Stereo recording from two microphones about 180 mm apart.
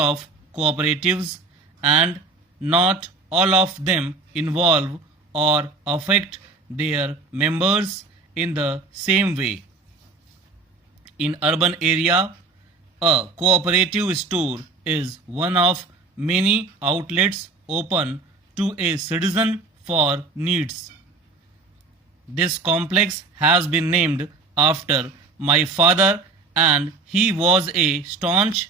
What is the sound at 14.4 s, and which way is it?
A man's voice, 5° right (ahead or behind).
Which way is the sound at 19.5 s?
35° right (ahead or behind).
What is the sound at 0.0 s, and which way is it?
Speech, 5° right (ahead or behind).